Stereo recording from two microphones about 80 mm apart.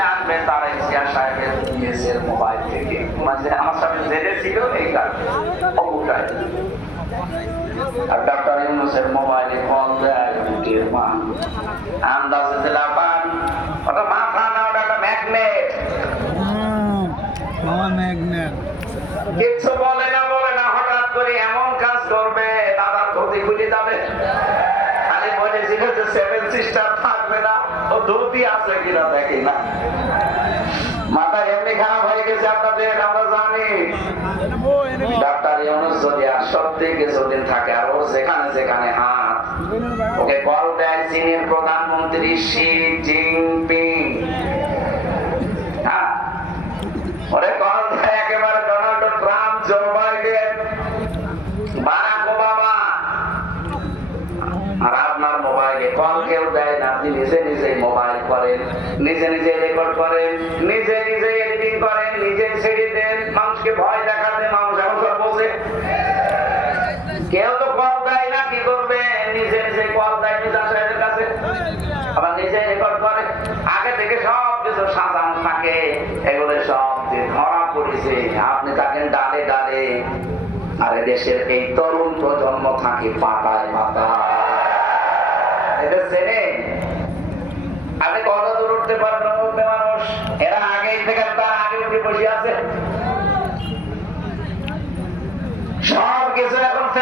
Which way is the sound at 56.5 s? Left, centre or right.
Right.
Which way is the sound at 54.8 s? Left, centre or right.
Right.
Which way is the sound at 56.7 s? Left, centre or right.
Right.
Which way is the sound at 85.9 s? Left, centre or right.
Right.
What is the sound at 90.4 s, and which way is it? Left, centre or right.
Music, right.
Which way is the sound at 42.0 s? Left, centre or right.
Right.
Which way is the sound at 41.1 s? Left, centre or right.
Right.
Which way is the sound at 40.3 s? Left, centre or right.
Right.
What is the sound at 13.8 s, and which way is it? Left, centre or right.
Music, right.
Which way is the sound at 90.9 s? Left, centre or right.
Right.